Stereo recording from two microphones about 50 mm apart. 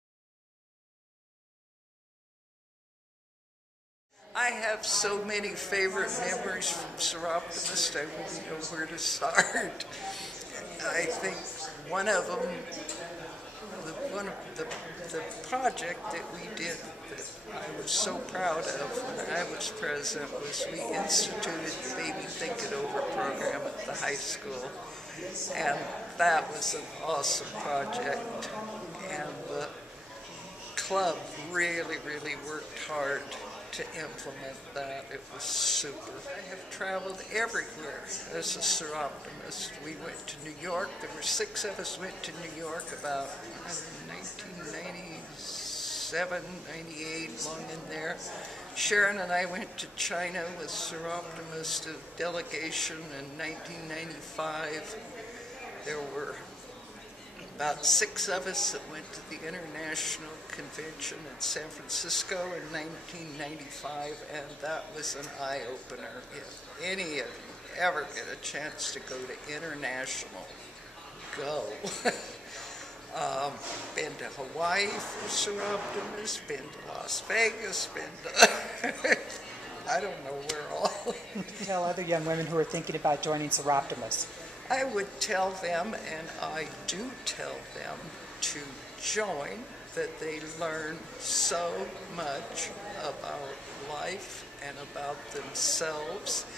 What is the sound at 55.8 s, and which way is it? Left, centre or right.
A man's voice, centre.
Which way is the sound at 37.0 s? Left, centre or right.
Centre.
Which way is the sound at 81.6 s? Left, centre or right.
Right.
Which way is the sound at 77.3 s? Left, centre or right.
Centre.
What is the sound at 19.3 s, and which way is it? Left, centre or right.
A man's voice, centre.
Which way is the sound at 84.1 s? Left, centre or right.
Left.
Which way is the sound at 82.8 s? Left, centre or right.
Right.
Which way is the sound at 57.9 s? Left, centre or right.
Centre.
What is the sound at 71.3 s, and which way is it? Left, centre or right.
A man's voice, centre.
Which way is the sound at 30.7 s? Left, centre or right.
Centre.